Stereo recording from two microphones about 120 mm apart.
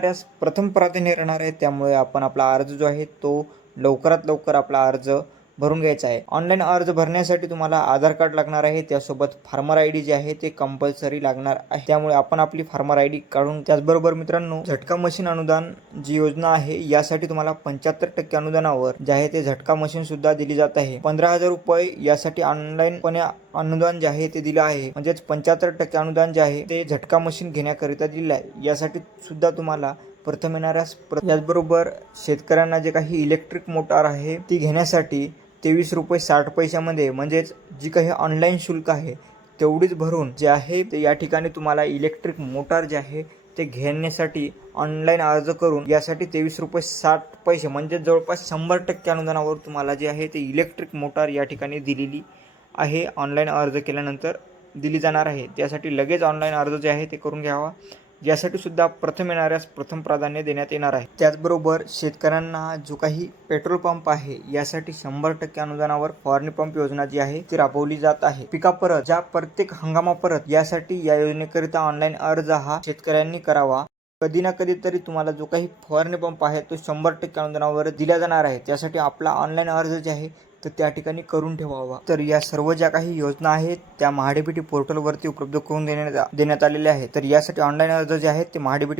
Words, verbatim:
प्रथम प्राधान्य राहणार आहे, त्यामुळे आपण आपला अर्ज जो आहे तो लवकरात लवकर आपला अर्ज भरून घ्यायचा आहे। ऑनलाईन अर्ज भरण्यासाठी तुम्हाला आधार कार्ड लागणार आहे, त्यासोबत फार्मर आय डी जे आहे ते कंपल्सरी लागणार आहे, त्यामुळे आपण आपली फार्मर आय डी काढून। त्याचबरोबर मित्रांनो, झटका मशीन अनुदान जी योजना आहे यासाठी तुम्हाला पंच्याहत्तर टक्के अनुदानावर जे आहे ते झटका मशीन सुद्धा दिली जात आहे। पंधरा हजार रुपये यासाठी ऑनलाईन पण अनुदान जे आहे ते दिलं आहे, म्हणजेच पंच्याहत्तर टक्के अनुदान जे आहे ते झटका मशीन घेण्याकरिता दिले आहे। यासाठी सुद्धा तुम्हाला प्रथम येणाऱ्यास याचबरोबर शेतकऱ्यांना जे काही इलेक्ट्रिक मोटार आहे ती घेण्यासाठी तेवीस रुपये साठ पैशामध्ये, म्हणजेच जी काही ऑनलाईन शुल्क आहे तेवढीच भरून जे आहे ते या ठिकाणी तुम्हाला इलेक्ट्रिक मोटार जे आहे ते घेण्यासाठी ऑनलाईन अर्ज करून यासाठी तेवीस रुपये साठ पैसे म्हणजे जवळपास शंभर टक्के अनुदानावर तुम्हाला जे आहे ते इलेक्ट्रिक मोटार या ठिकाणी दिलेली आहे, ऑनलाईन अर्ज केल्यानंतर दिली जाणार आहे। त्यासाठी लगेच ऑनलाईन अर्ज जे आहे ते करून घ्यावा, यासाठी सुद्धा प्रथम येणाऱ्यास प्रथम प्राधान्य देण्यात येणार आहे। त्याचबरोबर शेतकऱ्यांना जो काही पेट्रोल पंप आहे यासाठी शंभर टक्के अनुदानावर फवारणी पंप योजना जी आहे ती राबवली जात आहे। पिका परत ज्या प्रत्येक हंगामा परत यासाठी या योजनेकरिता ऑनलाईन अर्ज हा शेतकऱ्यांनी करावा। कधी ना कधी तरी तुम्हाला जो काही फवारणी पंप आहे तो शंभर टक्के अनुदानावर दिला जाणार आहे, त्यासाठी आपला ऑनलाईन अर्ज जे आहे तर त्या ठिकाणी करून ठेवावा। तर या सर्व ज्या काही योजना आहेत त्या महाडीबीटी पोर्टलवरती उपलब्ध करून देण्यात देण्यात आलेल्या आहेत। तर यासाठी ऑनलाईन अर्ज जे आहेत ते महाडीबीटी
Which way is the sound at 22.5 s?
25° right (ahead or behind).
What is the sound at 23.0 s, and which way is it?
A man's voice, 40° right (ahead or behind).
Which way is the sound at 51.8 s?
20° right (ahead or behind).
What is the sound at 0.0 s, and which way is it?
Speech, 25° right (ahead or behind).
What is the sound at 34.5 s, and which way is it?
A man's voice, 30° right (ahead or behind).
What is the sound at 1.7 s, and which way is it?
Speech, 45° right (ahead or behind).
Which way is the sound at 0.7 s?
75° right (ahead or behind).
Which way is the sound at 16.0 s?
40° right (ahead or behind).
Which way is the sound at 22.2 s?
40° right (ahead or behind).